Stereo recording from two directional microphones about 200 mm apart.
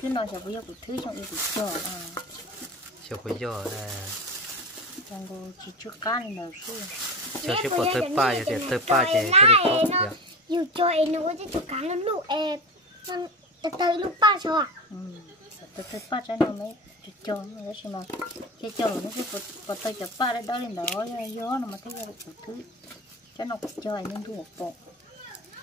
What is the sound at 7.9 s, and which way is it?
Speech, centre (ahead or behind).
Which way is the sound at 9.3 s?
30° right (ahead or behind).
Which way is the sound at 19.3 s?
15° left (ahead or behind).